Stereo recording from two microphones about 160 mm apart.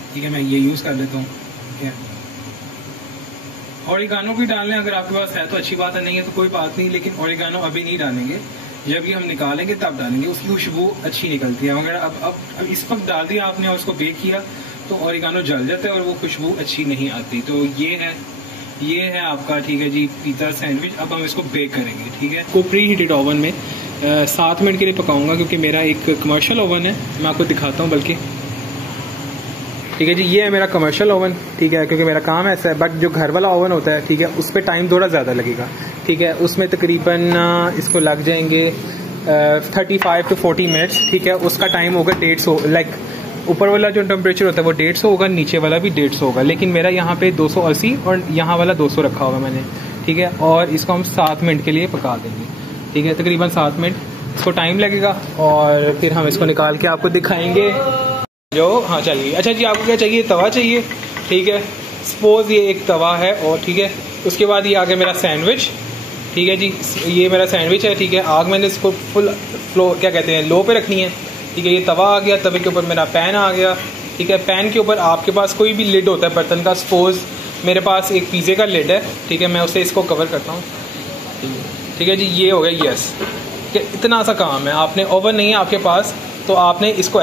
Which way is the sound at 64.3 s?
Centre (ahead or behind).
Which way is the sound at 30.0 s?
10° right (ahead or behind).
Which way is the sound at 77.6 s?
Centre (ahead or behind).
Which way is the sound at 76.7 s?
20° right (ahead or behind).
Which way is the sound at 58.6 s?
5° right (ahead or behind).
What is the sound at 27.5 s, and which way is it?
Speech, 45° right (ahead or behind).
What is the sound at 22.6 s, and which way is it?
Speech, 50° right (ahead or behind).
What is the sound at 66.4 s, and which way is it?
Speech, 5° right (ahead or behind).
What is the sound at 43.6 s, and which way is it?
A man's voice, 15° right (ahead or behind).